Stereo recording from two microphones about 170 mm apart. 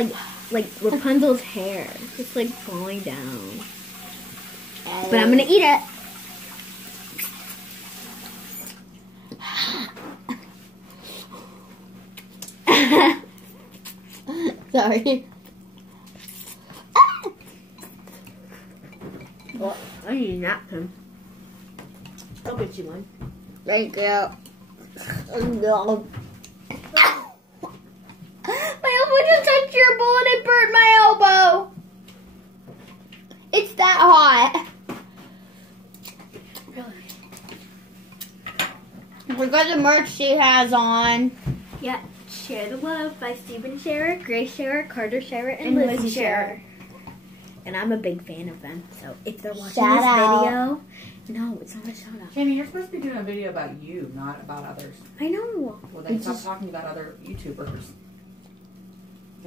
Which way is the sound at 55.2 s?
15° left (ahead or behind).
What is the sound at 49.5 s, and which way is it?
A woman's voice, 25° right (ahead or behind).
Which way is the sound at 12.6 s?
10° left (ahead or behind).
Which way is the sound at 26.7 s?
25° right (ahead or behind).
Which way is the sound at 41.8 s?
5° left (ahead or behind).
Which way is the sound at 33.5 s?
25° right (ahead or behind).